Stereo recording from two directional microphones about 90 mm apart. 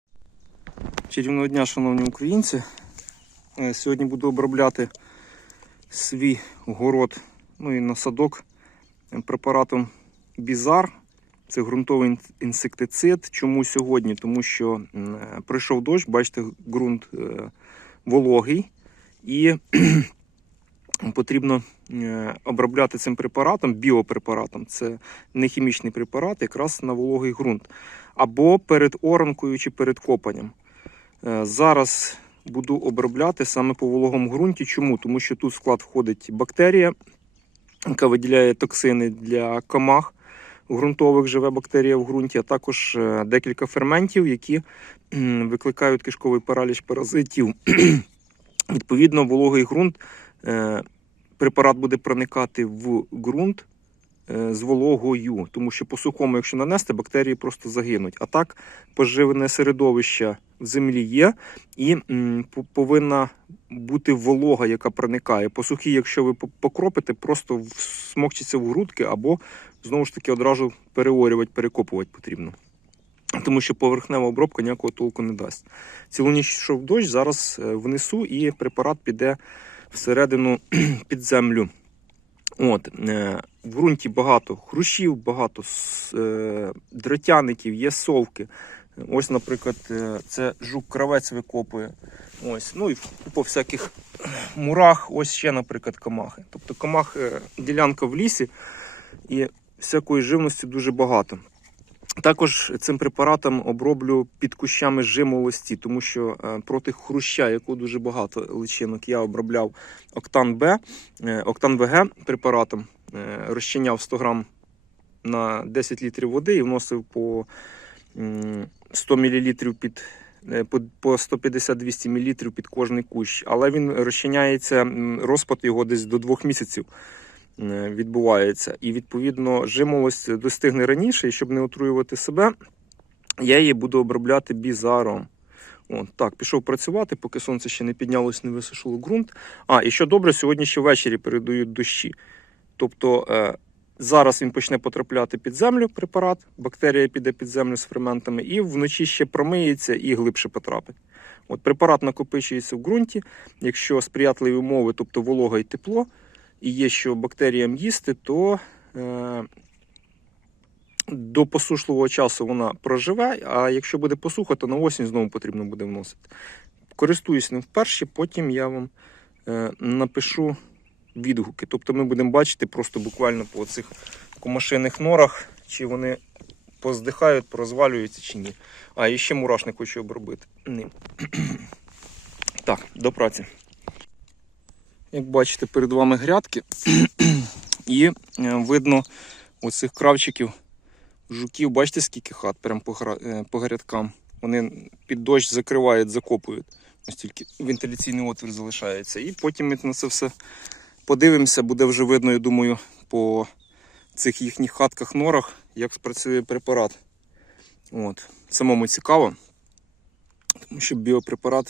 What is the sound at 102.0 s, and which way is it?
Speech, 15° left (ahead or behind).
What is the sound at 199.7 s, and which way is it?
Speech, centre (ahead or behind).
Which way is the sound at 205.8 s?
20° left (ahead or behind).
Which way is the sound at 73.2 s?
15° left (ahead or behind).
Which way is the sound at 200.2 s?
15° left (ahead or behind).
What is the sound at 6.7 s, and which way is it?
Speech, 20° left (ahead or behind).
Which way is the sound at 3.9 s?
35° left (ahead or behind).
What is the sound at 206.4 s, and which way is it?
Speech, 60° left (ahead or behind).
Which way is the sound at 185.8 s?
Centre (ahead or behind).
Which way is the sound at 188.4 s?
10° left (ahead or behind).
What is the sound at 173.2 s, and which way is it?
Speech, 15° left (ahead or behind).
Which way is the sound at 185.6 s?
20° left (ahead or behind).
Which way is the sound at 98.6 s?
30° left (ahead or behind).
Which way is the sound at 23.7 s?
25° left (ahead or behind).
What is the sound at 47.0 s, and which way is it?
Speech, 20° left (ahead or behind).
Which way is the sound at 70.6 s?
20° left (ahead or behind).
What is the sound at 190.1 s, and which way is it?
Speech, 15° right (ahead or behind).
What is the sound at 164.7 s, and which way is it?
Speech, 15° left (ahead or behind).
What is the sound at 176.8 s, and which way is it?
Speech, 15° left (ahead or behind).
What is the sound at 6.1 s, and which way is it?
A man's voice, 35° left (ahead or behind).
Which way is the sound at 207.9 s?
25° left (ahead or behind).